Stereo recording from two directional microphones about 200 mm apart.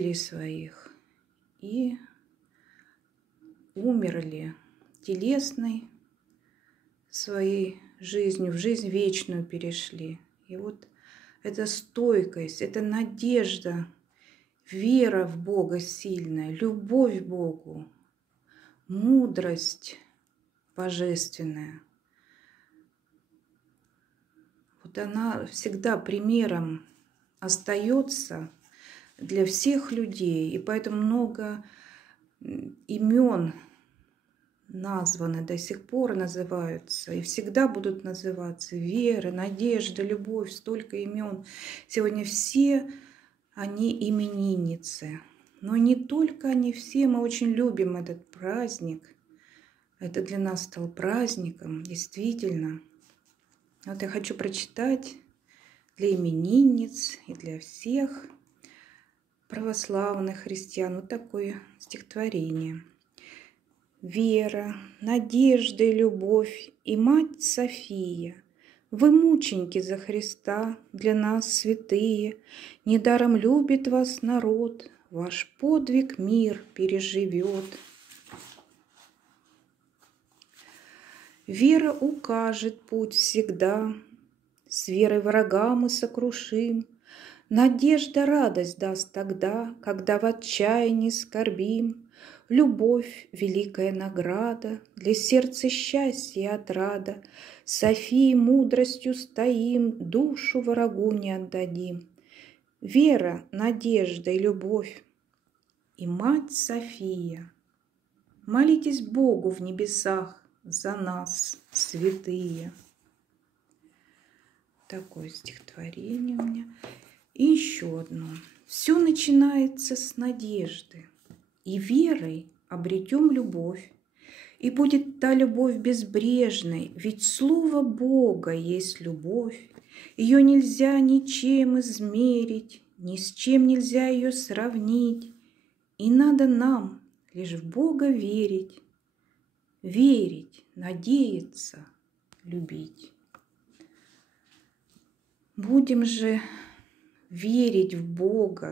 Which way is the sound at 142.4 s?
15° left (ahead or behind).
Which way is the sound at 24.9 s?
Centre (ahead or behind).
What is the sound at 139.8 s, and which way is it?
Speech, 5° right (ahead or behind).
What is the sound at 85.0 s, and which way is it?
Speech, centre (ahead or behind).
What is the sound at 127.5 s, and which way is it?
Speech, centre (ahead or behind).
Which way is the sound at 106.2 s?
5° right (ahead or behind).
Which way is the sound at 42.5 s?
Centre (ahead or behind).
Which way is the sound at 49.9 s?
Centre (ahead or behind).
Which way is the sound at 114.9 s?
Centre (ahead or behind).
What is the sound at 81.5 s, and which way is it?
Speech, 5° right (ahead or behind).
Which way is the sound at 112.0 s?
45° right (ahead or behind).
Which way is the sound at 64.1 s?
5° right (ahead or behind).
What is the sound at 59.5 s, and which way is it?
Speech, 5° right (ahead or behind).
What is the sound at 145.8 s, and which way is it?
A woman's voice, 10° left (ahead or behind).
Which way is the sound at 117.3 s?
10° right (ahead or behind).